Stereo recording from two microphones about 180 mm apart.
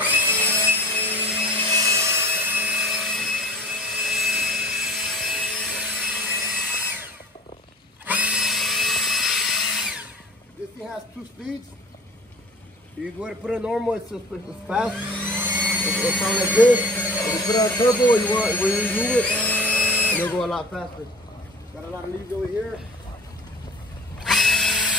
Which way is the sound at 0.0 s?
10° right (ahead or behind).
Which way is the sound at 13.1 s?
5° right (ahead or behind).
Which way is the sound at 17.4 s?
20° left (ahead or behind).